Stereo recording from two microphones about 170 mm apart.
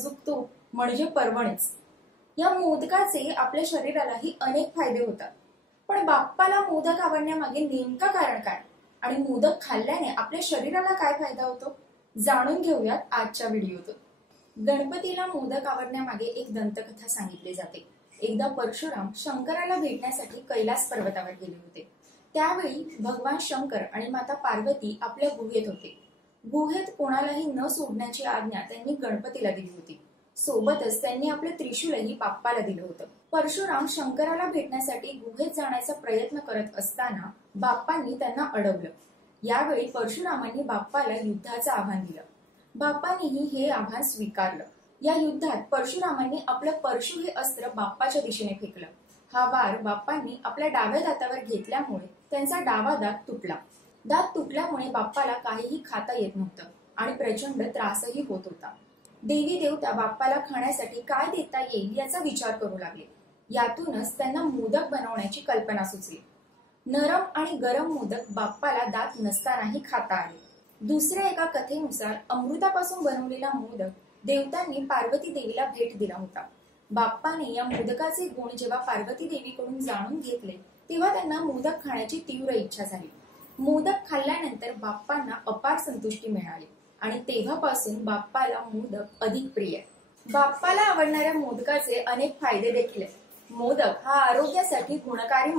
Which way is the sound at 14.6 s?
20° right (ahead or behind).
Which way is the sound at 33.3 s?
20° right (ahead or behind).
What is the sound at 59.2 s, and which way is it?
A woman's voice, 15° right (ahead or behind).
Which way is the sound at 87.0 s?
20° right (ahead or behind).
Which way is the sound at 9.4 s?
20° right (ahead or behind).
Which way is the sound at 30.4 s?
15° right (ahead or behind).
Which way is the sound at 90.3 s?
15° right (ahead or behind).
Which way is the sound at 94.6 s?
15° right (ahead or behind).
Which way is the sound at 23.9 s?
15° right (ahead or behind).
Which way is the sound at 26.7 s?
15° right (ahead or behind).